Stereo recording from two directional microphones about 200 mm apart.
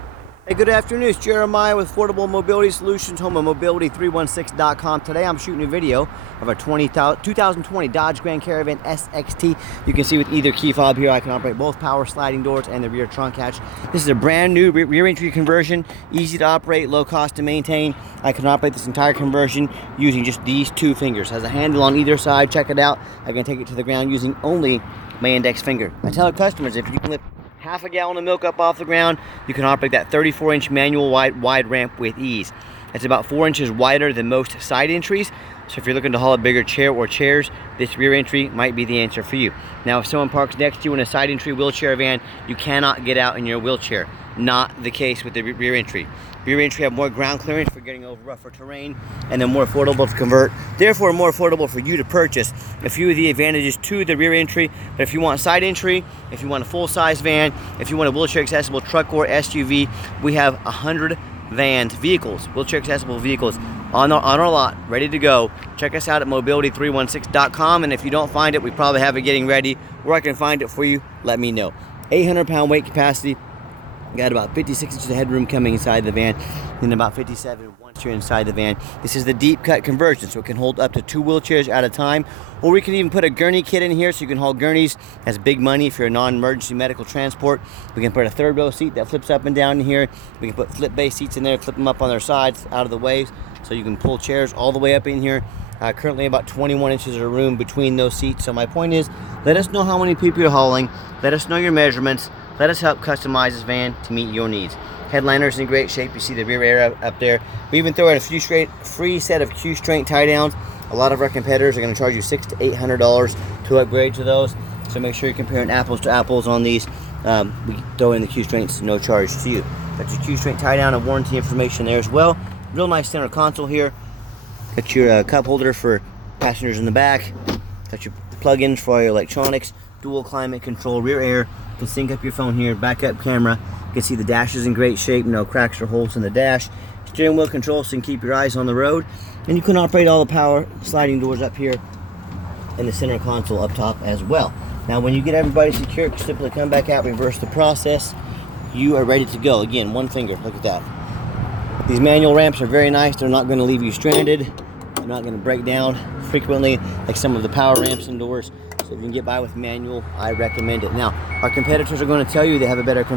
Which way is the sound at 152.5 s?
90° right.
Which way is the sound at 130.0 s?
20° right (ahead or behind).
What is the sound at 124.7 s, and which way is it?
Speech, 50° right (ahead or behind).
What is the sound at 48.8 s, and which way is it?
Speech, 5° right (ahead or behind).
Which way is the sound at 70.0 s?
5° right (ahead or behind).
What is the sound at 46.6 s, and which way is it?
Speech, centre (ahead or behind).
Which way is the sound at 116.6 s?
30° right (ahead or behind).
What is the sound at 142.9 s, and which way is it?
Speech, 40° right (ahead or behind).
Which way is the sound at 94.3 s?
35° right (ahead or behind).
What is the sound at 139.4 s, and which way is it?
Speech, 40° right (ahead or behind).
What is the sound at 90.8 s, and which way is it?
Speech, 35° right (ahead or behind).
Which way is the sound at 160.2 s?
20° right (ahead or behind).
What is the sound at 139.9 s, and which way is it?
Speech, 40° right (ahead or behind).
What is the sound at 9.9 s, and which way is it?
Speech, 30° right (ahead or behind).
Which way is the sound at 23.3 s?
20° right (ahead or behind).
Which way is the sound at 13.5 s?
50° right (ahead or behind).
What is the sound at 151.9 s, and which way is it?
Speech, 35° right (ahead or behind).